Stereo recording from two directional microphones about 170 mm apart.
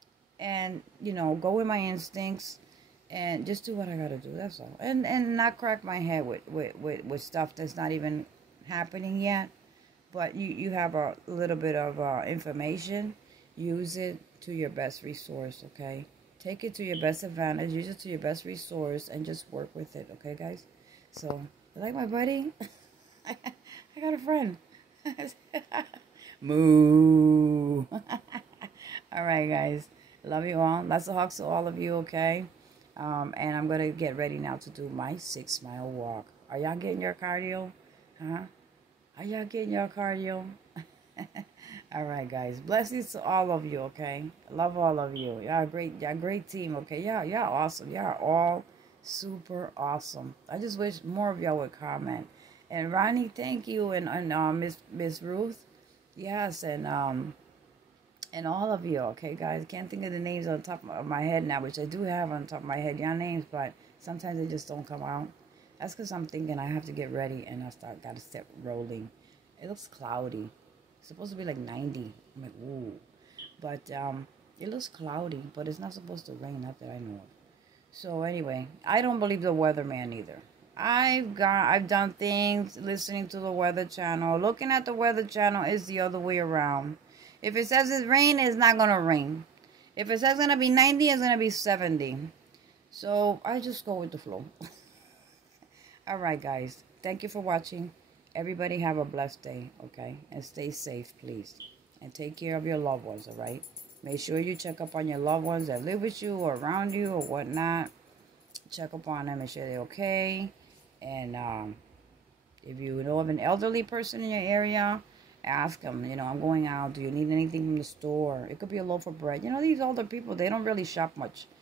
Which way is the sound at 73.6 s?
20° right (ahead or behind).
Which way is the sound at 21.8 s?
25° right (ahead or behind).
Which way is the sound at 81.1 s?
25° right (ahead or behind).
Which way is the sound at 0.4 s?
25° right (ahead or behind).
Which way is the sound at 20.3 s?
20° right (ahead or behind).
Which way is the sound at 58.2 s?
20° right (ahead or behind).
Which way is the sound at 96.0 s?
20° right (ahead or behind).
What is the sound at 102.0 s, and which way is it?
Speech, 20° right (ahead or behind).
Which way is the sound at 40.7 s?
20° right (ahead or behind).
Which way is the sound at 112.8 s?
25° right (ahead or behind).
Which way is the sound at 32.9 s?
25° right (ahead or behind).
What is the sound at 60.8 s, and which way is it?
Speech, 25° right (ahead or behind).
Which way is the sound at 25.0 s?
20° right (ahead or behind).